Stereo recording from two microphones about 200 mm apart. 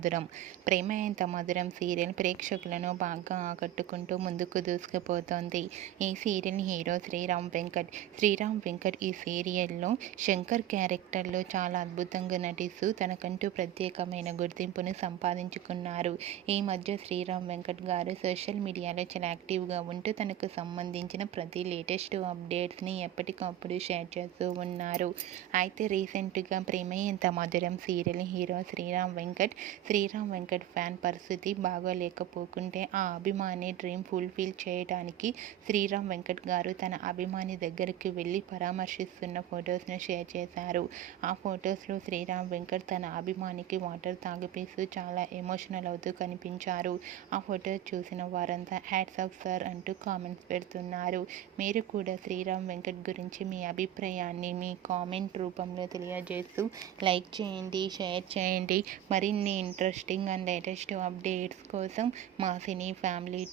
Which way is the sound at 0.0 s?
40° right (ahead or behind).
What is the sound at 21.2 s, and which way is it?
A woman's voice, 30° right (ahead or behind).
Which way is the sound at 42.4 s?
40° right (ahead or behind).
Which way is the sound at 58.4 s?
45° right (ahead or behind).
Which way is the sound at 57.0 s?
25° right (ahead or behind).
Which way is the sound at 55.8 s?
15° right (ahead or behind).